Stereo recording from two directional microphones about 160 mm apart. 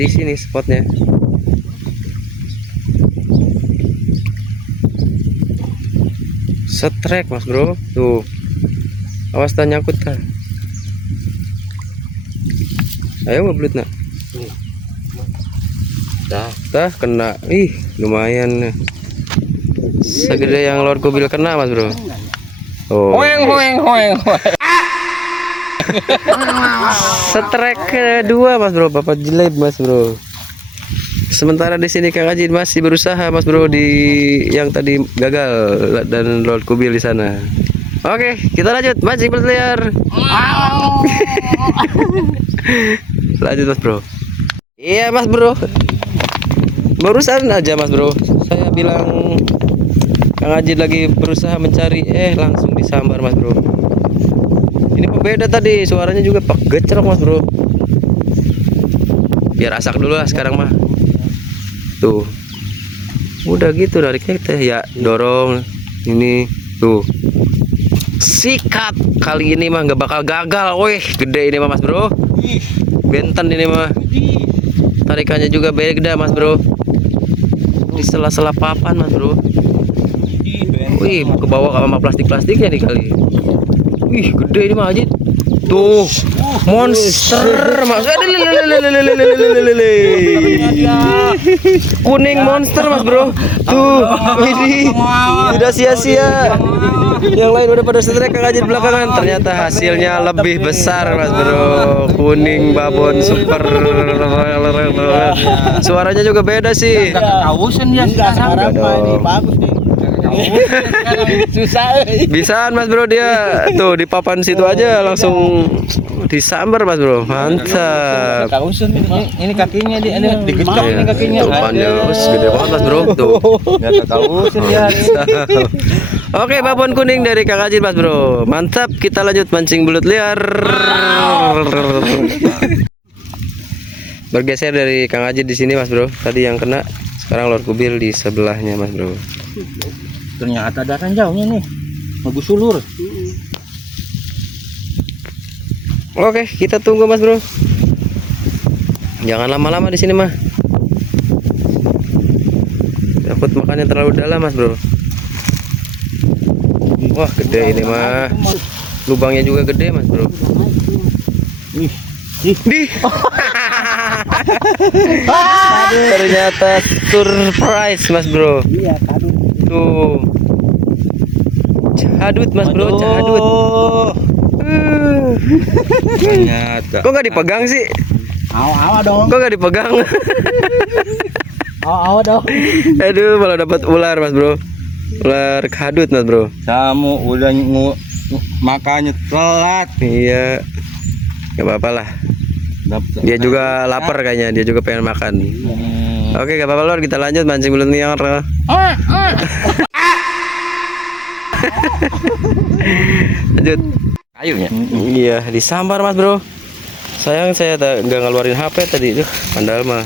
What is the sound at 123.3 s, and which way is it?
Speech, 30° right (ahead or behind).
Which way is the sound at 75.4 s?
5° left (ahead or behind).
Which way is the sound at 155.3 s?
20° left (ahead or behind).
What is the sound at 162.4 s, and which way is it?
Speech, 10° right (ahead or behind).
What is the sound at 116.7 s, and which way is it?
Speech, 10° right (ahead or behind).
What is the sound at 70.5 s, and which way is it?
Speech, 5° right (ahead or behind).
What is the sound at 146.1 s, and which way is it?
Speech, centre (ahead or behind).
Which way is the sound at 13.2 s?
10° left (ahead or behind).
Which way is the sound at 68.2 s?
5° right (ahead or behind).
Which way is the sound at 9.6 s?
Centre (ahead or behind).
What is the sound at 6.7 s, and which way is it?
Speech, centre (ahead or behind).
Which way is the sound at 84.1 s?
10° left (ahead or behind).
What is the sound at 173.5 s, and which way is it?
Speech, 45° right (ahead or behind).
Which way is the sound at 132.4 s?
5° right (ahead or behind).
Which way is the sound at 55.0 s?
5° right (ahead or behind).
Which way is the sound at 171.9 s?
5° right (ahead or behind).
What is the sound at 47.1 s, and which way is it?
Speech, 20° right (ahead or behind).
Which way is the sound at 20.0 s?
5° right (ahead or behind).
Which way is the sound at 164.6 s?
50° left (ahead or behind).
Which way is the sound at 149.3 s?
5° right (ahead or behind).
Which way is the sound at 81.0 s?
5° left (ahead or behind).